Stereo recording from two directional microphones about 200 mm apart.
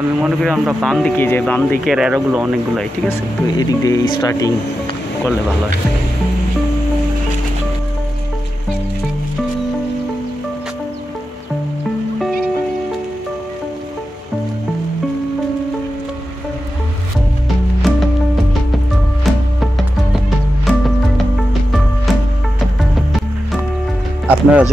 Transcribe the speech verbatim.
আমি মনে করি আমরা বাম দিকে যাই, বাম দিকের অ্যারোগুলো অনেকগুলোই, ঠিক আছে। তো এদিক দিয়ে স্টার্টিং করলে ভালো হয়। আপনারা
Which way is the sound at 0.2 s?
Centre (ahead or behind).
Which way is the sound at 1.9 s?
5° right (ahead or behind).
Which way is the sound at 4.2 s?
15° left (ahead or behind).